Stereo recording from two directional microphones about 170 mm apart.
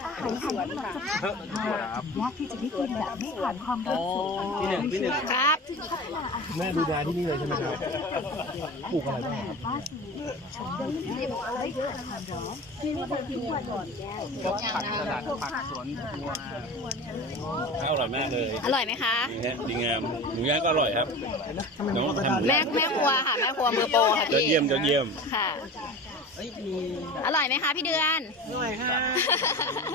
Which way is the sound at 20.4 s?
50° right (ahead or behind).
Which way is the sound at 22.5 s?
15° left (ahead or behind).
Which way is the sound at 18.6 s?
5° left (ahead or behind).